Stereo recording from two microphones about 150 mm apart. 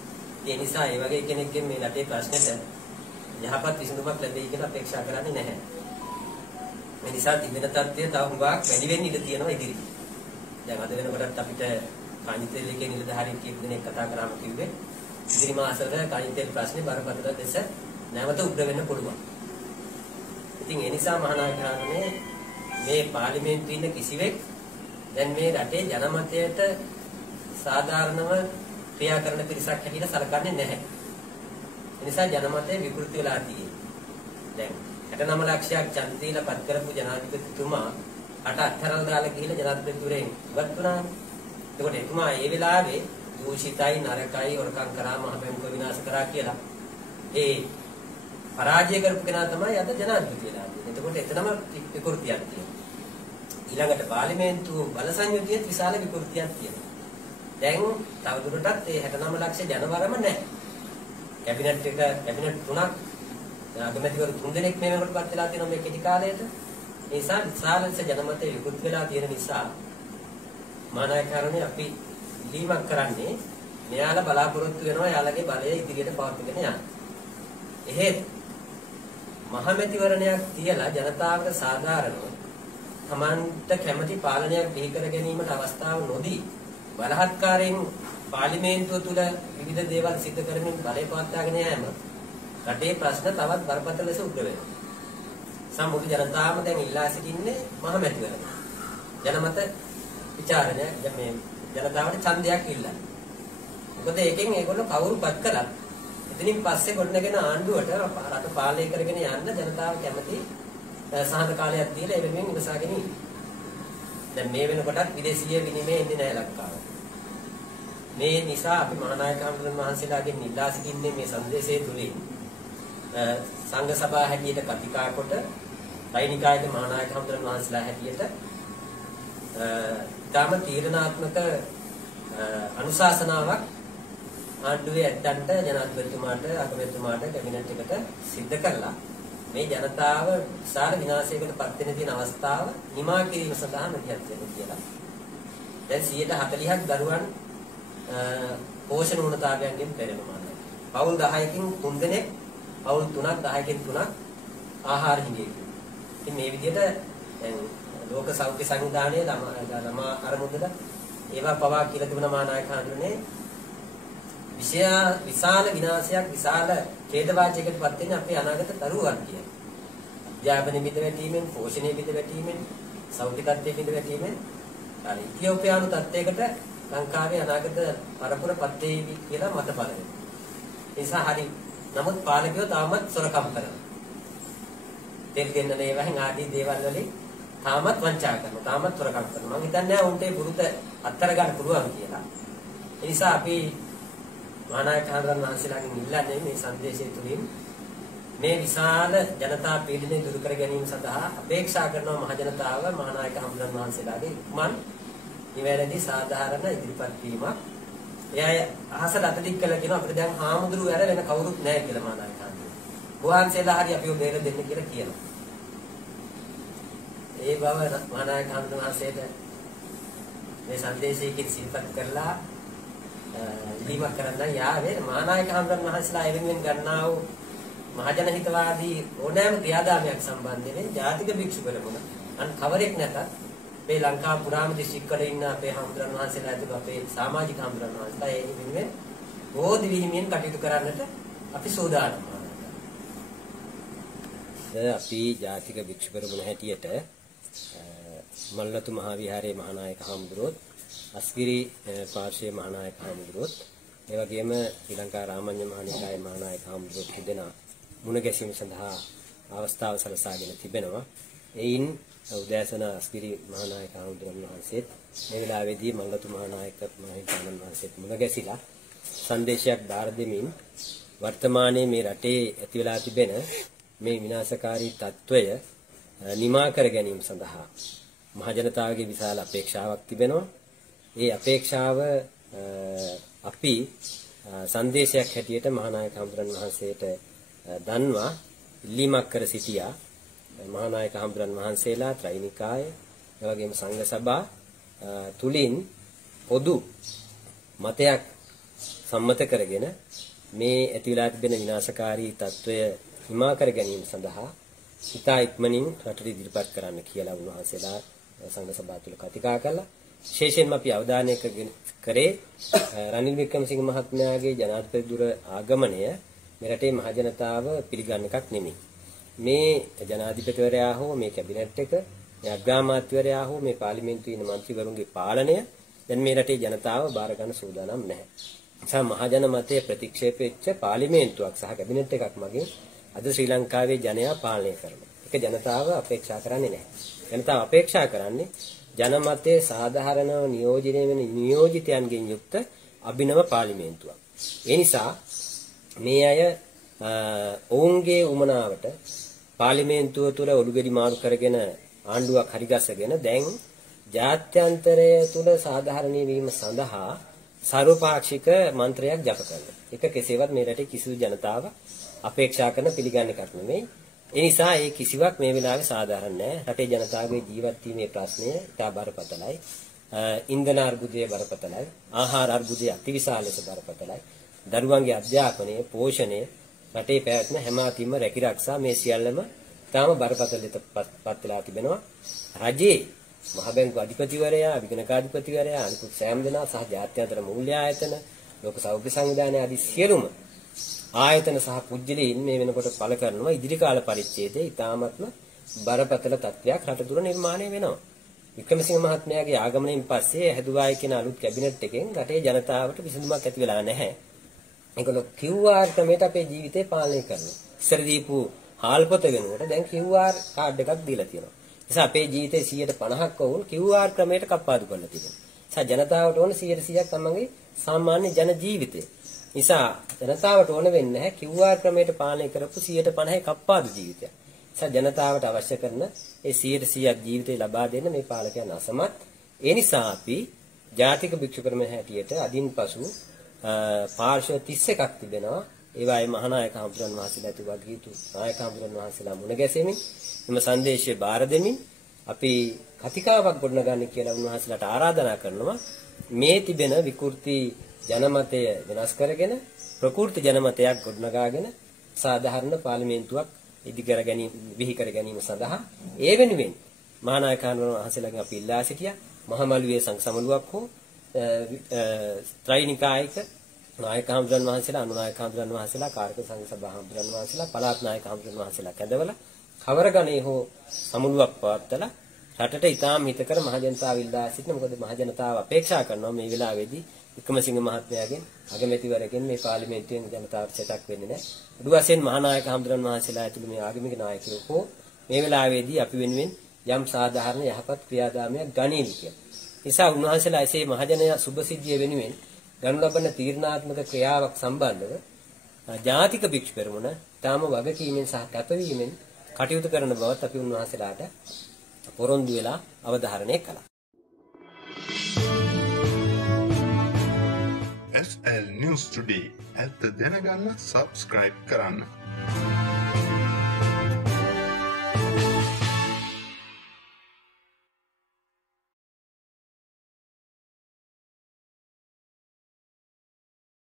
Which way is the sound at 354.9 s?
55° right (ahead or behind).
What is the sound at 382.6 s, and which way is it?
Speech, centre (ahead or behind).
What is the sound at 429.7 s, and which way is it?
Speech, centre (ahead or behind).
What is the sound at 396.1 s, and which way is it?
Speech, centre (ahead or behind).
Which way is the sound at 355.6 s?
Centre (ahead or behind).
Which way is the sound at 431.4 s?
5° right (ahead or behind).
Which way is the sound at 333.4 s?
5° right (ahead or behind).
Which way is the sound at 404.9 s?
Centre (ahead or behind).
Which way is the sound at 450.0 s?
Centre (ahead or behind).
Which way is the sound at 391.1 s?
Centre (ahead or behind).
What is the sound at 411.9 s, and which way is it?
A man's voice, centre (ahead or behind).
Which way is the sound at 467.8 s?
Centre (ahead or behind).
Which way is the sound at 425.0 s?
Centre (ahead or behind).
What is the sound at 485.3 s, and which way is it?
A man's voice, centre (ahead or behind).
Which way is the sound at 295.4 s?
Centre (ahead or behind).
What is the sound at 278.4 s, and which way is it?
Speech, centre (ahead or behind).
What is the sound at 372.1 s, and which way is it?
Speech, centre (ahead or behind).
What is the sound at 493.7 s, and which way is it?
A man's voice, centre (ahead or behind).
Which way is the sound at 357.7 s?
Centre (ahead or behind).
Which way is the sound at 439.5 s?
Centre (ahead or behind).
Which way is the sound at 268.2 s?
Centre (ahead or behind).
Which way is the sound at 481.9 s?
Centre (ahead or behind).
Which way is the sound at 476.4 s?
Centre (ahead or behind).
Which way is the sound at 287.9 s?
5° right (ahead or behind).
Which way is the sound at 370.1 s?
Centre (ahead or behind).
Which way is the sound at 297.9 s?
Centre (ahead or behind).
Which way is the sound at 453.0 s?
Centre (ahead or behind).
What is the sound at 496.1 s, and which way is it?
A man's voice, centre (ahead or behind).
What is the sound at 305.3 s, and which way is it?
Speech, centre (ahead or behind).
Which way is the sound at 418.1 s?
Centre (ahead or behind).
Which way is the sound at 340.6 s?
10° right (ahead or behind).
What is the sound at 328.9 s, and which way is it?
Speech, 5° right (ahead or behind).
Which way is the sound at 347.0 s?
Centre (ahead or behind).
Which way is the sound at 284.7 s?
Centre (ahead or behind).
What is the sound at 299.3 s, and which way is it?
Speech, centre (ahead or behind).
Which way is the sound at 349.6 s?
5° right (ahead or behind).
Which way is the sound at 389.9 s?
55° right (ahead or behind).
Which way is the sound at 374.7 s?
5° left (ahead or behind).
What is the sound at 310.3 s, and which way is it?
Speech, centre (ahead or behind).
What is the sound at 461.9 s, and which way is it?
A man's voice, centre (ahead or behind).